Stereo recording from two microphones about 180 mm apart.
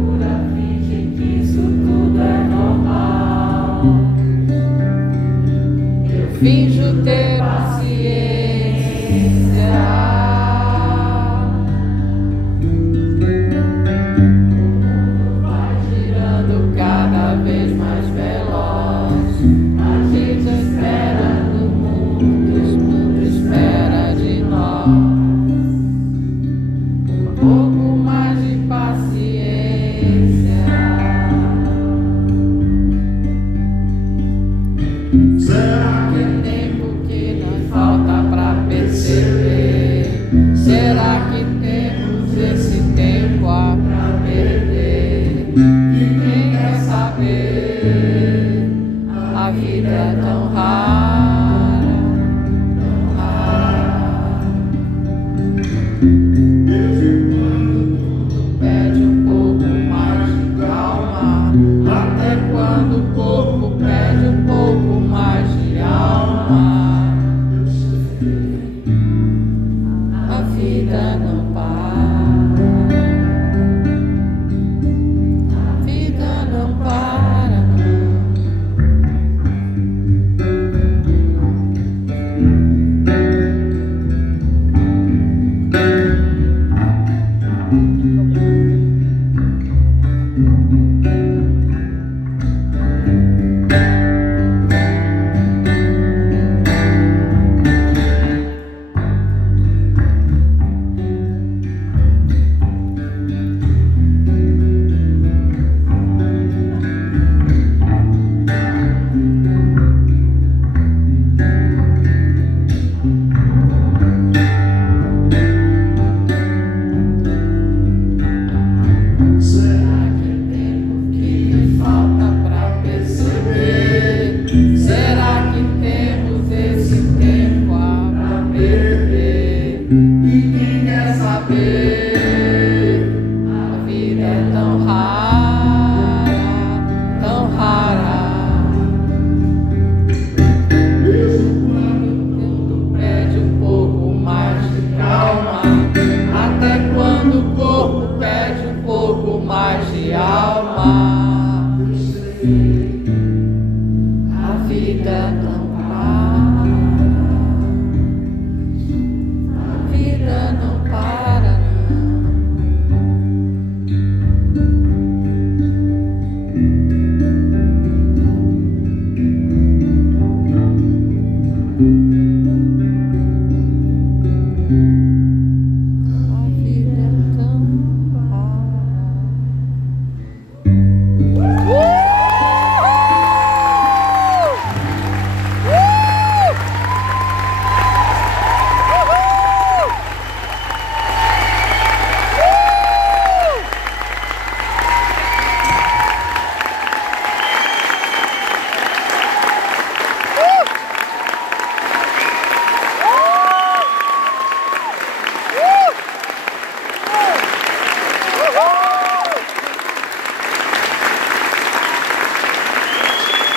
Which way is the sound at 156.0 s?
25° right (ahead or behind).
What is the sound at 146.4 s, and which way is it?
Music, 30° right (ahead or behind).